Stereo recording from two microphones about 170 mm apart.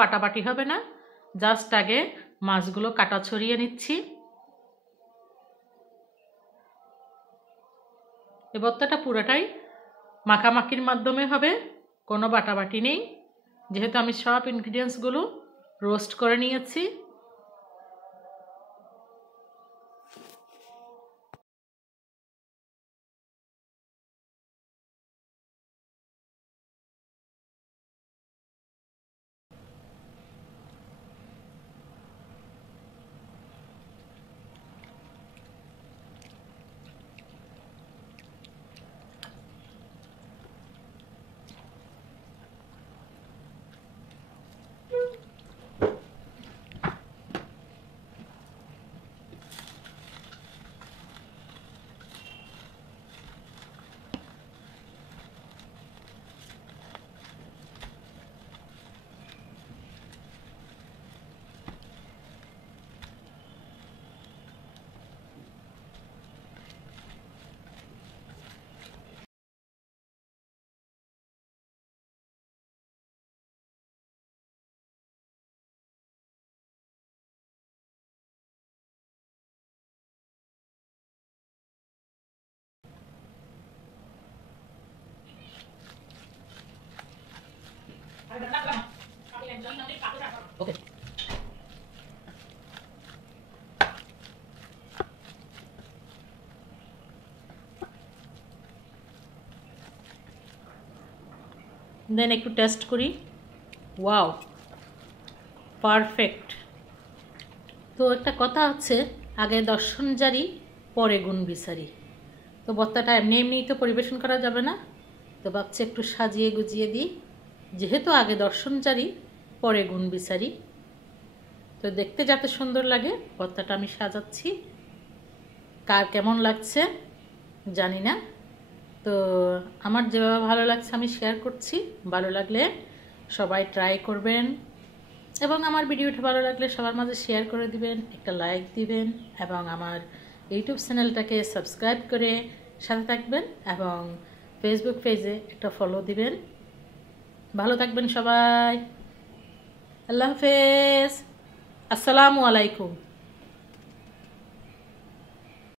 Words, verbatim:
পাটাপাটি হবে না, জাস্ট আগে মাছগুলো কাটা ছড়িয়ে নিচ্ছি। এই ভর্তাটা পুরোটাই মাখামাখির মাধ্যমে হবে, কোনো বাটাবাটি নেই, যেহেতু আমি সব ইনগ্রিডিয়েন্টসগুলো রোস্ট করে নিয়েছি। Okay. দেন একটু টেস্ট করি। Wow, perfect. তো একটা কথা আছে, আগে দর্শন জারি পরে গুণ বিচারি। তো ভর্তাটা এমনি এমনি তো পরিবেশন করা যাবে না, তো ভাবছি একটু সাজিয়ে গুজিয়ে দিই, যেহেতু আগে দর্শন জারি পরে গুণ বিচারি। তো দেখতে যাতে সুন্দর লাগে ভর্তাটা আমি সাজাচ্ছি। কার কেমন লাগছে জানি না, তো আমার যেভাবে ভালো লাগছে আমি শেয়ার করছি। ভালো লাগলে সবাই ট্রাই করবেন এবং আমার ভিডিওটা ভালো লাগলে সবার মাঝে শেয়ার করে দিবেন, একটা লাইক দিবেন এবং আমার ইউটিউব চ্যানেলটাকে সাবস্ক্রাইব করে সাথে থাকবেন এবং ফেসবুক পেজে একটা ফলো দিবেন। ভালো থাকবেন সবাই। আল্লাহ হাফেজ। আসসালামু আলাইকুম।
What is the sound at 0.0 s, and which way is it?
A woman's voice, 10° left (ahead or behind).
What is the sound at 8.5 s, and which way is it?
A woman's voice, 5° left (ahead or behind).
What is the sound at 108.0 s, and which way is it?
A woman's voice, 15° left (ahead or behind).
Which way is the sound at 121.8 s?
20° left (ahead or behind).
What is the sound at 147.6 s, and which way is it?
A woman's voice, 15° left (ahead or behind).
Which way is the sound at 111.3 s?
10° left (ahead or behind).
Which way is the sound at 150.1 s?
15° left (ahead or behind).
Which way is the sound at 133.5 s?
20° left (ahead or behind).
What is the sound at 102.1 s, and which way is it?
A woman's voice, 10° left (ahead or behind).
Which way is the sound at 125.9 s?
15° left (ahead or behind).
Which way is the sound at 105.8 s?
10° left (ahead or behind).